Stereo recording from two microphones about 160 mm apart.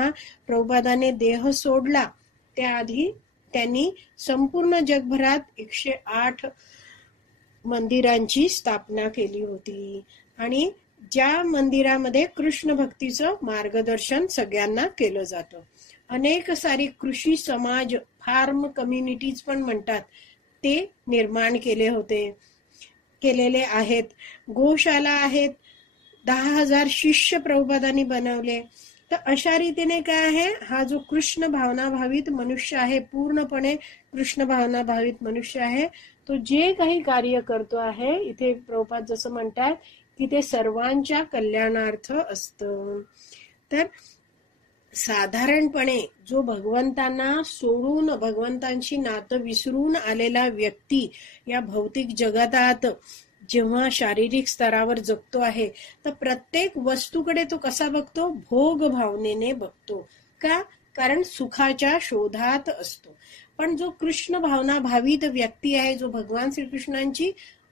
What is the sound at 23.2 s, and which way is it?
A woman's voice, 60° left (ahead or behind).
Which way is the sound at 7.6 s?
50° left (ahead or behind).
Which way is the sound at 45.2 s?
65° left (ahead or behind).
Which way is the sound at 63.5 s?
50° left (ahead or behind).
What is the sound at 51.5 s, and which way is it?
A woman's voice, 65° left (ahead or behind).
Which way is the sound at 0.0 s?
50° left (ahead or behind).